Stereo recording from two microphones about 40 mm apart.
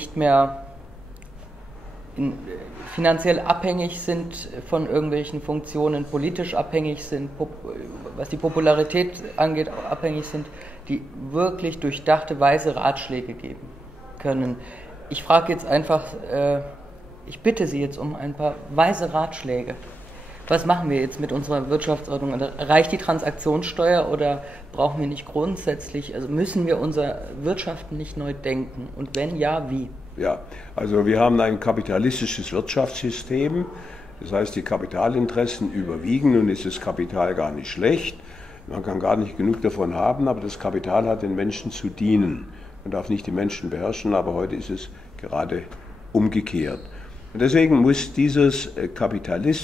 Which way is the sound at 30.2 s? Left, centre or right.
Left.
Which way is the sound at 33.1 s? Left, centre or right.
Centre.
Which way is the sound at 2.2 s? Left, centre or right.
Right.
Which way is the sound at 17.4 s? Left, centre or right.
Right.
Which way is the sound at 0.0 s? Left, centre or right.
Right.